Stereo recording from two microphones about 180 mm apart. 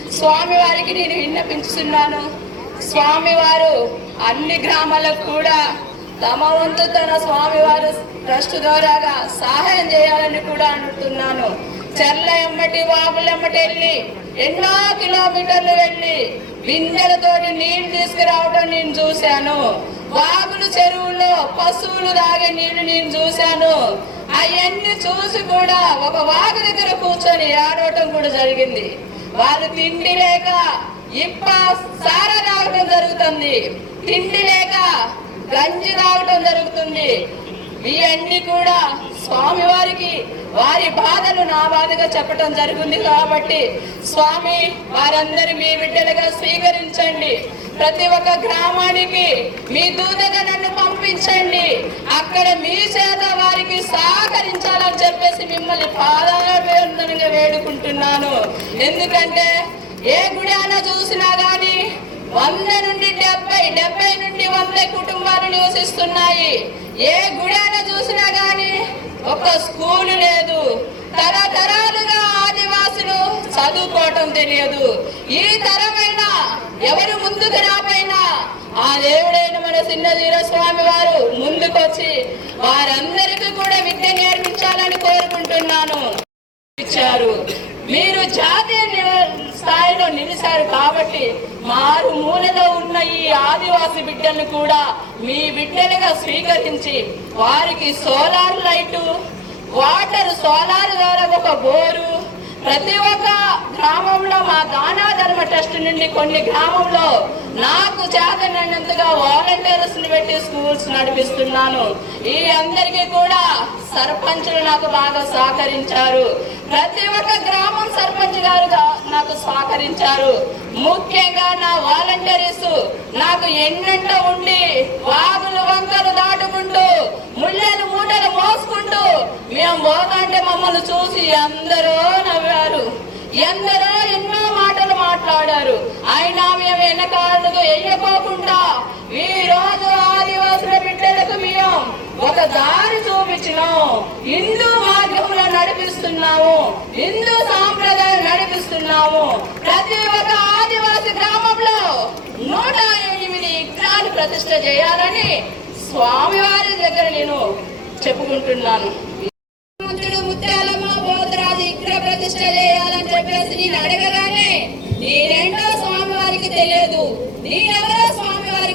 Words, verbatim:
స్వామి వారికి నేను విన్నపించుతున్నాను. స్వామి వారు అన్ని గ్రామాలకు కూడా తమ వంతు తన స్వామి వారు ట్రస్ట్ ద్వారాగా సహాయం చేయాలని కూడా అంటున్నాను. చెర్ల ఎమ్మటి వాగులెమ్మటి వెళ్ళి ఎన్నో కిలోమీటర్లు వెళ్ళి బిందెలతోటి నీళ్లు తీసుకురావడం నేను చూశాను. వాగులు చెరువుల్లో పశువులు తాగే నీళ్లు నేను చూశాను. అవన్నీ చూసి కూడా ఒక వాగు దగ్గర కూర్చొని ఆడవటం కూడా జరిగింది. వాళ్ళు తిండి లేక ఇప్ప సారా తాగటం జరుగుతుంది, తిండి లేక గంజి తాగటం జరుగుతుంది. ఇవన్నీ కూడా స్వామి వారికి వారి బాధలు నా బాధగా చెప్పటం జరుగుతుంది. కాబట్టి స్వామి వారందరూ మీ బిడ్డలుగా స్వీకరించండి. ప్రతి ఒక్క గ్రామానికి మీ దూతగా నన్ను పంపించండి. అక్కడ మీ చేత వారికి సహకరించాలని చెప్పేసి మిమ్మల్ని పాదాభివందనంగా వేడుకుంటున్నాను. ఎందుకంటే ఏ గుడి అయినా చూసినా గానీ వంద నుండి డెబ్బై డెబ్బై నుండి వంద కుటుంబాలు నివసిస్తున్నాయి. ఏ గుడి అయినా చూసినా గానీ ఒక స్కూలు లేదు. తరతరాలుగా ఆదివాసులు చదువుకోవటం తెలియదు. ఈ తరమైనా ఎవరు ముందుకు రాపోయినా ఆ దేవుడైన మన చిన్నజీర స్వామి వారు ముందుకొచ్చి వారందరికీ కూడా విద్య నేర్పించాలని కోరుకుంటున్నాను. ఇచ్చారు మీరు జాతీయ స్థాయిలో నిలిచారు కాబట్టి మారు మూలలో ఉన్న ఈ ఆదివాసి బిడ్డలను కూడా మీ బిడ్డలుగా స్వీకరించి వారికి సోలార్ లైటు, వాటర్ సోలార్ ద్వారా ఒక బోరు, ప్రతి ఒక్క గ్రామంలో మా దానా ధర్మ ట్రస్ట్ నుండి కొన్ని గ్రామంలో నాకు చేతనైనంతగా వాలంటీర్స్ ని పెట్టి స్కూల్స్ నడిపిస్తున్నాను. ఈ అందరికీ కూడా సర్పంచులు నాకు బాగా సహకరించారు. ప్రతి ఒక్క గ్రామం సర్పంచ్ గారు నాకు సహకరించారు. ముఖ్యంగా నా వాలంటీర్స్ నాకు ఎన్నెంటో ఉండి వాగులు వంకలు దాటుకుంటూ ముళ్ళలు మూటలు మోసుకుంటూ మేము పోతుంటే మమ్మల్ని చూసి ఎందరో నవ్వారు, ఎందరో ఎన్నో మాటలు మాట్లాడారు. అయినా మేము వెనకాళ్ళకు వెయ్యకోకుండా ఈ రోజు ఆదివాసుల బిడ్డలకు మేము ఒక దారి చూపించినాం. హిందూ మార్గంలో నడిపిస్తున్నాము, హిందూ సాంప్రదాయం నడిపిస్తున్నాము. ప్రతి ఒక్క ఆదివాసి గ్రామంలో నూట ఎనిమిది విగ్రహాలు ప్రతిష్ఠ చేయాలని స్వామివారి దగ్గర నేను చెప్పుకుంటున్నాను. ముత్యాలమ్మ బోధరాజు విగ్రహ ప్రతిష్ఠ చేయాలని చెప్పేసి నేను అడగగానే నేనేంటో స్వామివారికి తెలియదు, నేనెవరో స్వామివారికి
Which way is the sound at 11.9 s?
60° right (ahead or behind).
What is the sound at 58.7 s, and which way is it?
A woman's voice, 60° right (ahead or behind).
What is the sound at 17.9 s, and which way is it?
A woman's voice, 55° right (ahead or behind).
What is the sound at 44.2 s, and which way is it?
A woman's voice, 60° right (ahead or behind).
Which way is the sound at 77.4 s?
60° right (ahead or behind).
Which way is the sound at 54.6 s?
60° right (ahead or behind).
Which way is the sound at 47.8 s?
60° right (ahead or behind).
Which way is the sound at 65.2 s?
60° right (ahead or behind).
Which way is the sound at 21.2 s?
55° right (ahead or behind).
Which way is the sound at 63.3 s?
60° right (ahead or behind).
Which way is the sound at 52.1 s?
60° right (ahead or behind).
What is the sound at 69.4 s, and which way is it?
A man's voice, 60° right (ahead or behind).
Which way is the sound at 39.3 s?
60° right (ahead or behind).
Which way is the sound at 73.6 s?
60° right (ahead or behind).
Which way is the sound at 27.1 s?
55° right (ahead or behind).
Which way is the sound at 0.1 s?
60° right (ahead or behind).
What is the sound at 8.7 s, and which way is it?
A woman's voice, 60° right (ahead or behind).